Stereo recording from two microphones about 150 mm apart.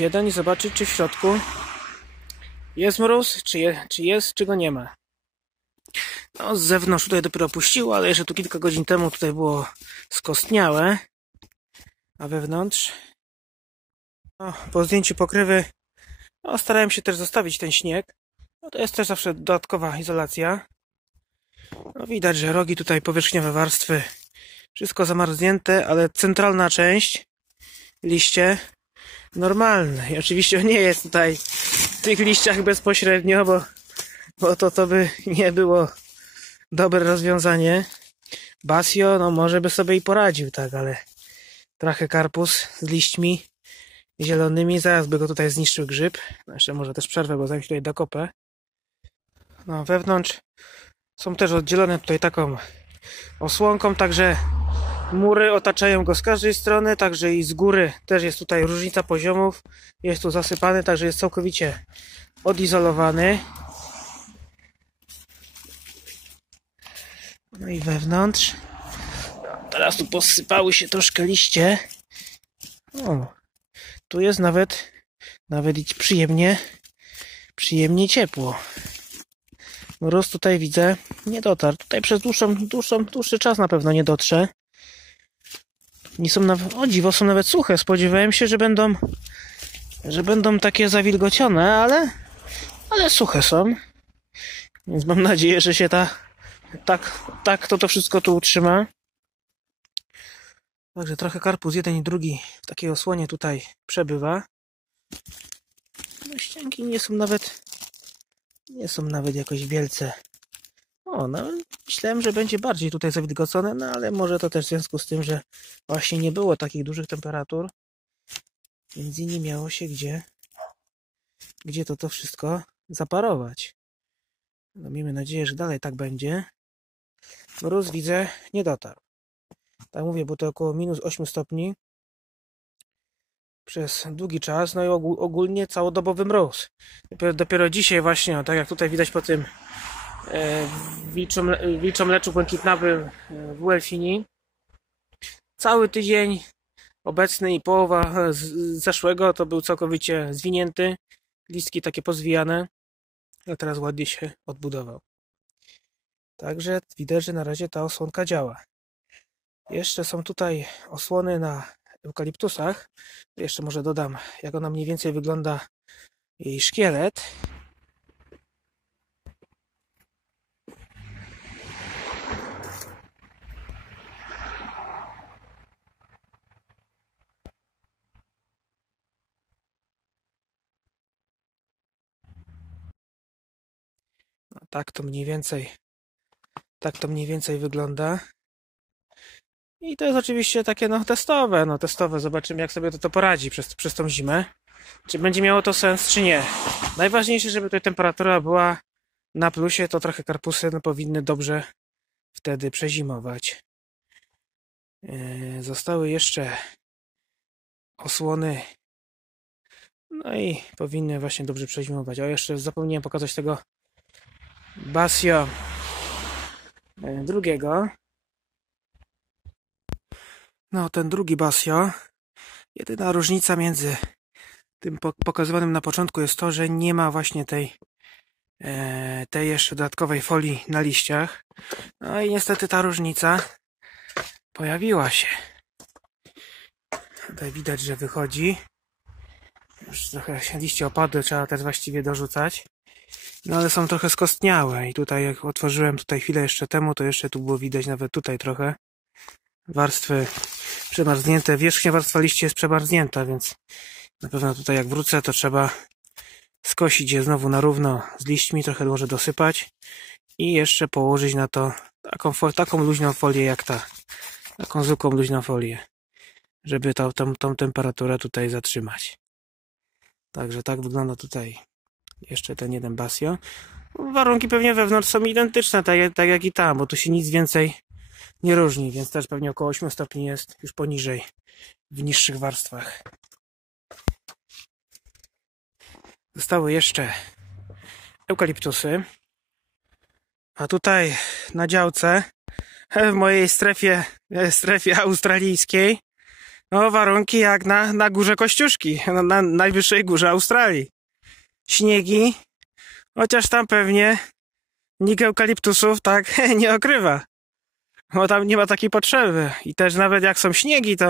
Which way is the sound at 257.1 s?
25° right (ahead or behind).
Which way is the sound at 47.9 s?
15° right (ahead or behind).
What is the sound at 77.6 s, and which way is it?
Speech, 10° right (ahead or behind).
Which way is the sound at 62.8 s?
15° right (ahead or behind).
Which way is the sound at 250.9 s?
30° right (ahead or behind).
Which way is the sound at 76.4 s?
25° right (ahead or behind).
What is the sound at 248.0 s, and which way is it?
Speech, 10° right (ahead or behind).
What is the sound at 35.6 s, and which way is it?
Speech, 25° right (ahead or behind).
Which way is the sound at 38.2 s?
10° right (ahead or behind).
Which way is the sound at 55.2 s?
5° right (ahead or behind).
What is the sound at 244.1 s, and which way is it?
Speech, 30° right (ahead or behind).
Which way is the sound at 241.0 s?
35° right (ahead or behind).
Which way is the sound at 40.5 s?
25° right (ahead or behind).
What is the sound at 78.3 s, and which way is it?
Speech, 20° right (ahead or behind).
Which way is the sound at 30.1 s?
5° right (ahead or behind).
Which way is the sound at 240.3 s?
15° right (ahead or behind).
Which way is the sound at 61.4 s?
5° right (ahead or behind).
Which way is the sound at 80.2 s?
20° right (ahead or behind).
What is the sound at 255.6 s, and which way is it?
Speech, 25° right (ahead or behind).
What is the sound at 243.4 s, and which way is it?
Speech, 25° right (ahead or behind).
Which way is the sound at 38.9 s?
10° right (ahead or behind).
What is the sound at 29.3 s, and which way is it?
Speech, 20° right (ahead or behind).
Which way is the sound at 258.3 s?
10° right (ahead or behind).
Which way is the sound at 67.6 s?
5° right (ahead or behind).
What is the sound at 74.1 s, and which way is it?
Speech, 5° right (ahead or behind).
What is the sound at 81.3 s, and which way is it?
Speech, 5° right (ahead or behind).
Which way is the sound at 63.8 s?
40° left (ahead or behind).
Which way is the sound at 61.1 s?
20° right (ahead or behind).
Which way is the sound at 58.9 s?
15° right (ahead or behind).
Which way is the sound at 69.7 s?
10° right (ahead or behind).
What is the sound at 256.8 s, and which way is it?
Speech, 10° right (ahead or behind).